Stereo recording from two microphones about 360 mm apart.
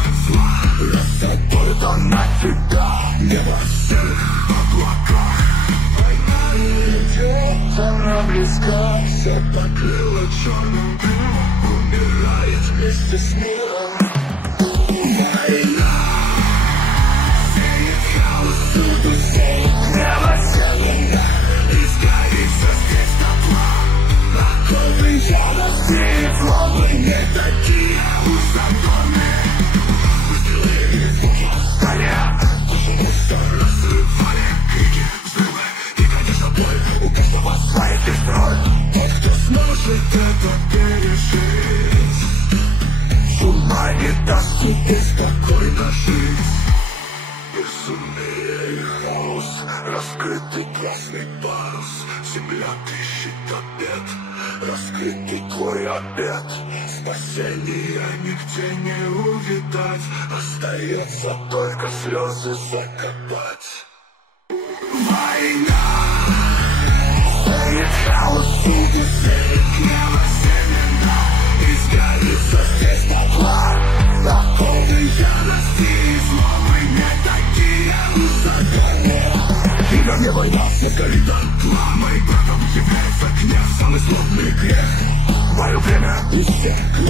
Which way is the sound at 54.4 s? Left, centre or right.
Right.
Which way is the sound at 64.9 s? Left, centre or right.
Right.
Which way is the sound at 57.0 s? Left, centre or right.
Left.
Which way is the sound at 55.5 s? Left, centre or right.
Centre.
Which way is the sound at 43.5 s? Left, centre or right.
Centre.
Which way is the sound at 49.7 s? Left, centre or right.
Centre.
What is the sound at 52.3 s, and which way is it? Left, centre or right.
Speech, right.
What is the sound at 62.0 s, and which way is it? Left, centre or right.
Music, centre.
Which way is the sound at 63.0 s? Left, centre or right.
Right.